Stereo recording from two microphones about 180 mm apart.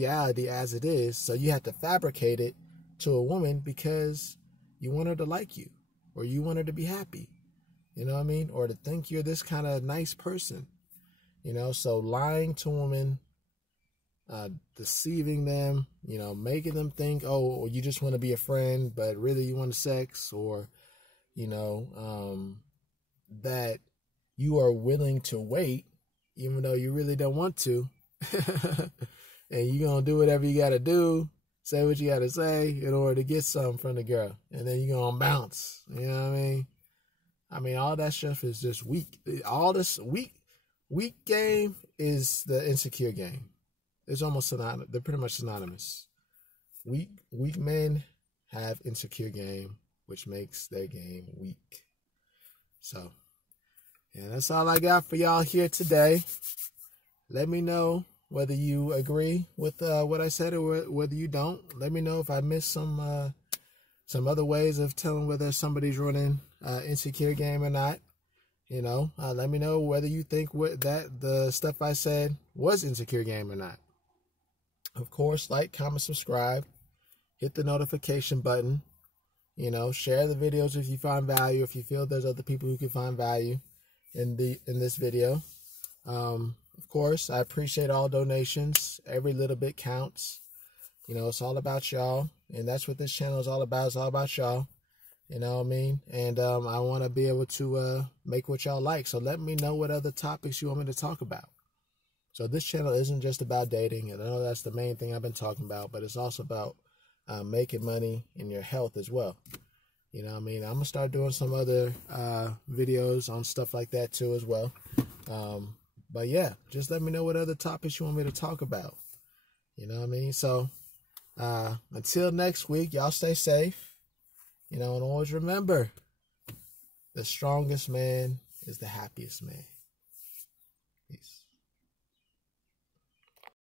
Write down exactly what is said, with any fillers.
reality as it is. So you have to fabricate it to a woman because you want her to like you, or you want her to be happy, you know what I mean? Or to think you're this kind of nice person, you know? So lying to women, uh, deceiving them, you know, making them think, oh, you just want to be a friend, but really you want sex, or, you know, um, that you are willing to wait, even though you really don't want to, and you're going to do whatever you got to do, say what you got to say in order to get something from the girl, and then you're going to bounce, you know what I mean? I mean, all that stuff is just weak. All this weak, weak game is the insecure game. It's almost synonymous. They're pretty much synonymous. Weak, weak men have insecure game, which makes their game weak. So, yeah, that's all I got for y'all here today. Let me know whether you agree with uh, what I said or whether you don't. Let me know if I missed some uh, some other ways of telling whether somebody's running uh, insecure game or not. You know, uh, let me know whether you think what that the stuff I said was insecure game or not. Of course, like, comment, subscribe, hit the notification button. You know, share the videos if you find value. If you feel there's other people who can find value in the in this video. Um, Of course, I appreciate all donations. Every little bit counts. You know, it's all about y'all. And that's what this channel is all about. It's all about y'all. You know what I mean? And um, I want to be able to uh, make what y'all like. So let me know what other topics you want me to talk about. So this channel isn't just about dating. And I know that's the main thing I've been talking about. But it's also about uh, making money and your health as well. You know what I mean? I'm going to start doing some other uh, videos on stuff like that too as well. Um But yeah, just let me know what other topics you want me to talk about. You know what I mean? So uh, until next week, y'all stay safe. You know, and always remember, the strongest man is the happiest man. Peace.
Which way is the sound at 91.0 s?
20° left (ahead or behind).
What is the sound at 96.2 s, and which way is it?
Speech, 20° left (ahead or behind).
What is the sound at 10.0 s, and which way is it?
Speech, 15° left (ahead or behind).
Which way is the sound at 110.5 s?
20° left (ahead or behind).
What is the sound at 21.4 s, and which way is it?
Speech, 20° left (ahead or behind).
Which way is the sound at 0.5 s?
15° left (ahead or behind).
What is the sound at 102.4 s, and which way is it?
Speech, 20° left (ahead or behind).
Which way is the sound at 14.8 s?
15° left (ahead or behind).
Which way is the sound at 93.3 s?
25° left (ahead or behind).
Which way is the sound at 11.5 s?
20° left (ahead or behind).